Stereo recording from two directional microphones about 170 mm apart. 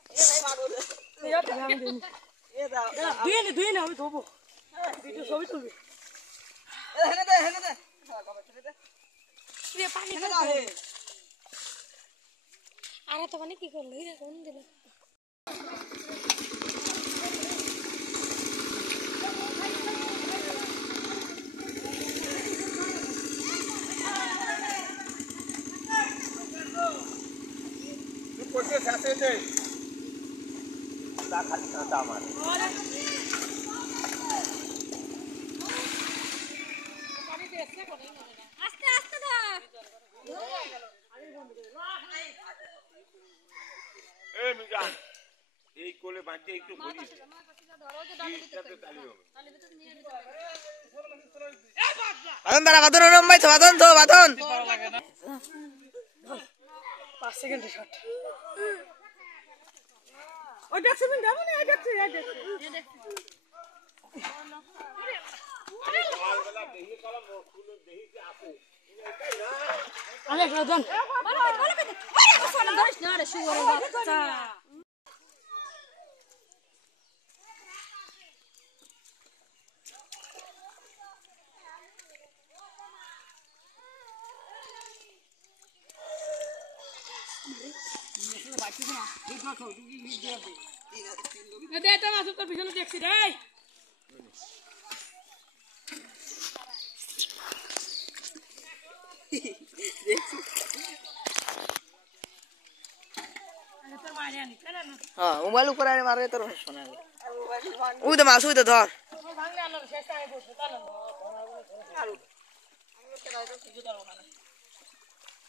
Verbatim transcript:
দুই দুই না আমি ধোবো ভিডিও ছবি তুলবি হেনে দে হেনে দে পানি আরে তো মানে কি করলো কোন দিল করতে সাথে দে তা খালি কাটা আমার পানি দেখছে কোন আস্তে আস্তে দাও এই মিজান এই কোলে বাঁধতে একটু ঘুরি ধরো যে ডালে দিতে তালি হবে তালি ভিতর নিয়ে দিতে এই বাদা বাদন দাঁড়া বাদন রম ভাই বাদন তো বাদন পাঁচ সেকেন্ড শট ও দেখছ মিন দাও না দেখছ এই দেখছ এই দেখছ আরে লালবেলা দেহি কলম ফুল দেহি কি আছে আরে রাজন বলো বলো কে আরে সোনা ধরিস না রে শুয়োরের বাচ্চা দে তো আসো তোর পিছনে দেখছি রে हां मोबाइल ऊपर आने मारे तो सुना उ तो मासु तो धर भांगले आलो शेष आए बोल चलो आलू हम लोग के राउटर से जुदा होगा ना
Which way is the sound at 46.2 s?
15° right (ahead or behind).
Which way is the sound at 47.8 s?
15° right (ahead or behind).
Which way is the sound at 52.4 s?
5° right (ahead or behind).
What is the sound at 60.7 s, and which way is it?
A woman's voice, 45° left (ahead or behind).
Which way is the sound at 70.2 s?
30° left (ahead or behind).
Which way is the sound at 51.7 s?
45° right (ahead or behind).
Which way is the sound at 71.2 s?
25° left (ahead or behind).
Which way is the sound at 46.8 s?
25° right (ahead or behind).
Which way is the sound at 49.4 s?
25° right (ahead or behind).